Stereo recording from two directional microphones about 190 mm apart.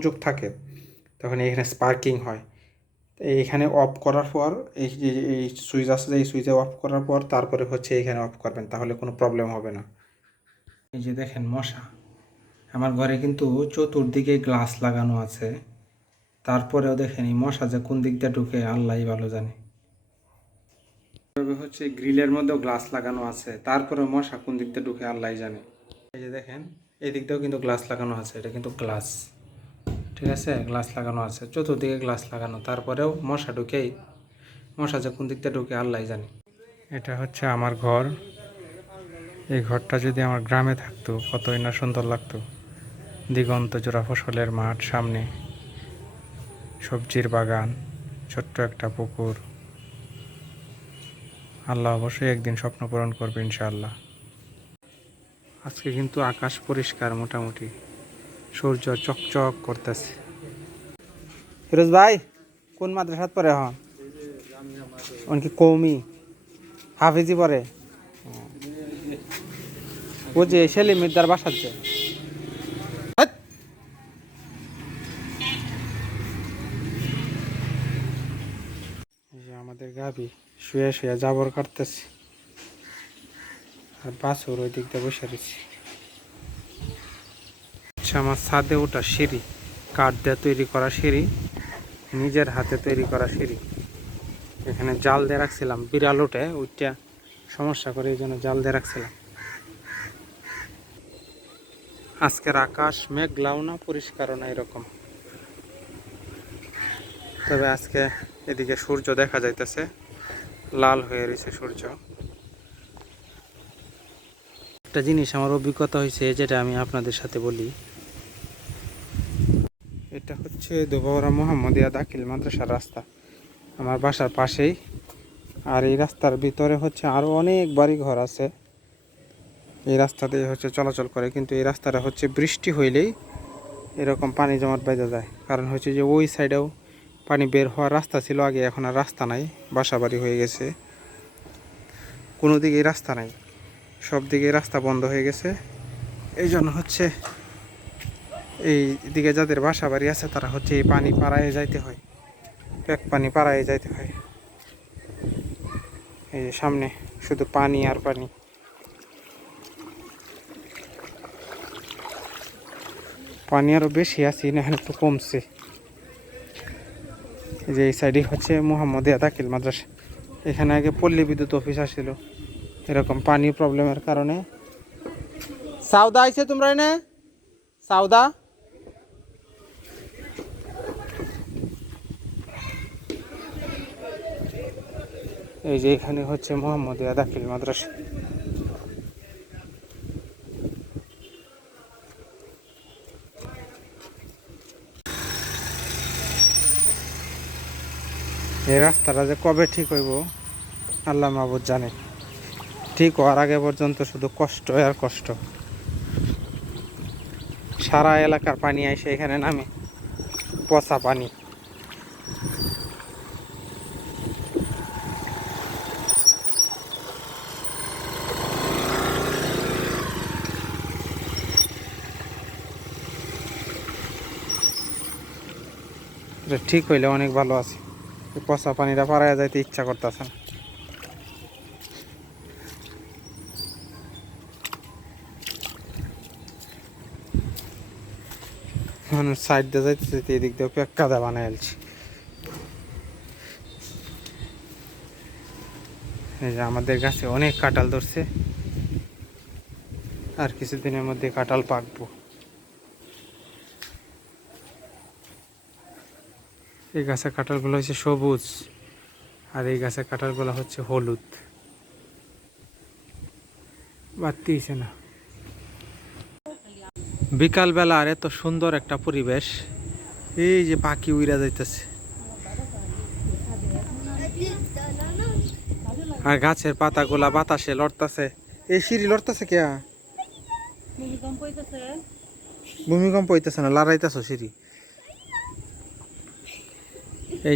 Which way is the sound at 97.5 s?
20° right (ahead or behind).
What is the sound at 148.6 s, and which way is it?
A man's voice, 5° right (ahead or behind).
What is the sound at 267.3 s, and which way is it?
Speech, 10° right (ahead or behind).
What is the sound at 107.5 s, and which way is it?
Speech, 20° left (ahead or behind).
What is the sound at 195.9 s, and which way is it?
Vehicle, 60° right (ahead or behind).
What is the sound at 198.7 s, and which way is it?
Speech, 10° right (ahead or behind).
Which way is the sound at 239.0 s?
Centre (ahead or behind).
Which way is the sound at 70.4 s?
10° right (ahead or behind).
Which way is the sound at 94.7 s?
10° right (ahead or behind).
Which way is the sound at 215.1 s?
30° left (ahead or behind).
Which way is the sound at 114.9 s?
20° right (ahead or behind).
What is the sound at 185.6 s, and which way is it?
Speech, 10° right (ahead or behind).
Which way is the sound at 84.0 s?
10° left (ahead or behind).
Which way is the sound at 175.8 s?
10° left (ahead or behind).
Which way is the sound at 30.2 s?
Centre (ahead or behind).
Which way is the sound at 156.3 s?
10° right (ahead or behind).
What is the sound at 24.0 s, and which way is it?
A man's voice, 10° right (ahead or behind).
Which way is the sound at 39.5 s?
5° right (ahead or behind).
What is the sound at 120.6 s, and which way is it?
Speech, 25° left (ahead or behind).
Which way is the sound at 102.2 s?
10° right (ahead or behind).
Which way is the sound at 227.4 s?
15° right (ahead or behind).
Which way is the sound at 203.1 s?
Centre (ahead or behind).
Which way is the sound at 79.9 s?
Centre (ahead or behind).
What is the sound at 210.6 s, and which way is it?
Speech, 5° right (ahead or behind).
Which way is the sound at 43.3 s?
5° right (ahead or behind).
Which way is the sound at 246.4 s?
5° right (ahead or behind).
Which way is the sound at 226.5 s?
10° right (ahead or behind).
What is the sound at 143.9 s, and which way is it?
Speech, 10° right (ahead or behind).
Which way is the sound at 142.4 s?
10° right (ahead or behind).